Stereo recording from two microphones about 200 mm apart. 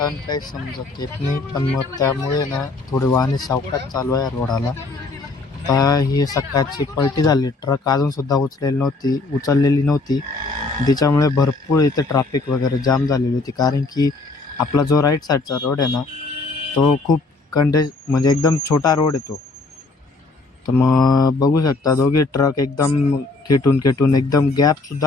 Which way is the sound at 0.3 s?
20° left (ahead or behind).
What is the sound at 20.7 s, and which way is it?
Speech, 15° left (ahead or behind).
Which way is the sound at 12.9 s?
20° left (ahead or behind).